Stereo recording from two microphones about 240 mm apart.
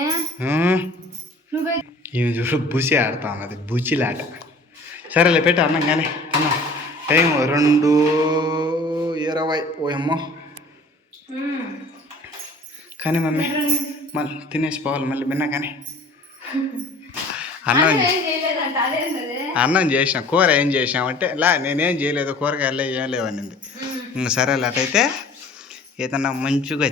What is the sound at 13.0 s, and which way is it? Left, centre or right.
Speech, centre.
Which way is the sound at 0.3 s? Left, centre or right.
Centre.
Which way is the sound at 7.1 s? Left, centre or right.
Centre.